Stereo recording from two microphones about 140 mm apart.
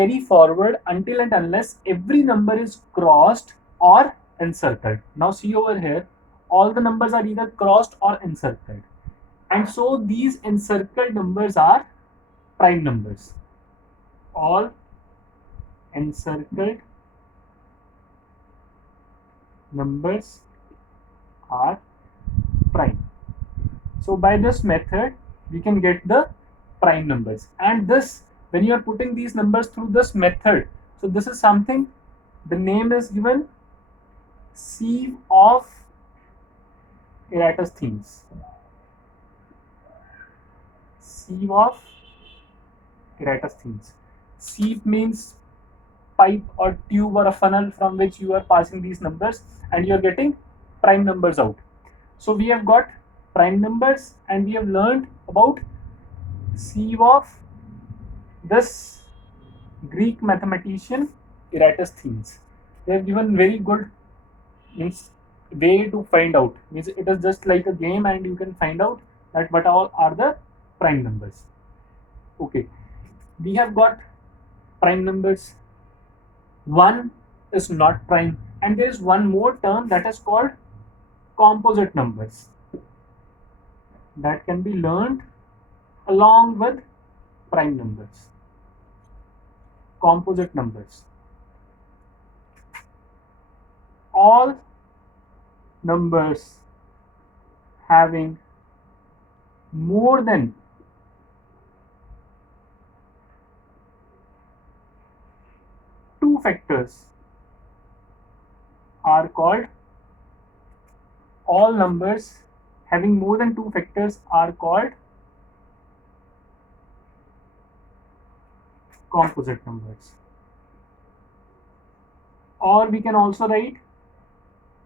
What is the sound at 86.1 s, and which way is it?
Speech, 35° left (ahead or behind).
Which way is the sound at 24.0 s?
30° left (ahead or behind).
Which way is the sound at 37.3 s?
20° left (ahead or behind).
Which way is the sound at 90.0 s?
35° left (ahead or behind).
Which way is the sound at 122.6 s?
30° left (ahead or behind).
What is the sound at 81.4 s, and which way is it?
Speech, 40° left (ahead or behind).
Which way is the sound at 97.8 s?
25° left (ahead or behind).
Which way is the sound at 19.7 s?
35° left (ahead or behind).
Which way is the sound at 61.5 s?
50° left (ahead or behind).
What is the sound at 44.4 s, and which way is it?
Speech, 40° left (ahead or behind).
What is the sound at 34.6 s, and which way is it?
Speech, 25° left (ahead or behind).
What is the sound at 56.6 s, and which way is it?
A woman's voice, 25° left (ahead or behind).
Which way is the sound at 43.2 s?
20° left (ahead or behind).